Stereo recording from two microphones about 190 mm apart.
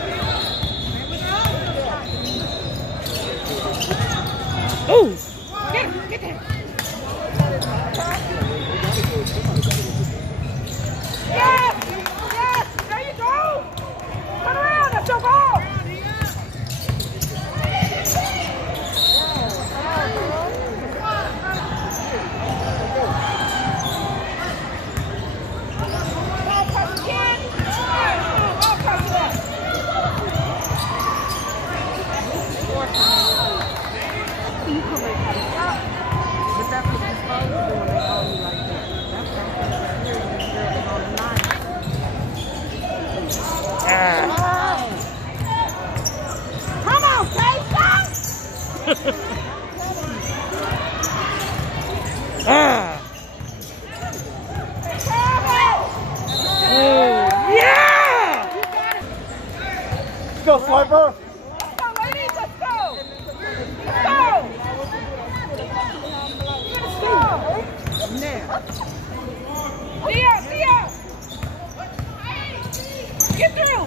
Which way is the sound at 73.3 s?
45° right (ahead or behind).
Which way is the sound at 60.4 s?
30° right (ahead or behind).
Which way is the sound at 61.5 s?
20° left (ahead or behind).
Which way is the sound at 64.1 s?
10° right (ahead or behind).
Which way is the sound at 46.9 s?
15° right (ahead or behind).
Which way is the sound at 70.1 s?
45° right (ahead or behind).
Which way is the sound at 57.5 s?
Centre (ahead or behind).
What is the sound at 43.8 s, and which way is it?
Basketball bounce, 20° left (ahead or behind).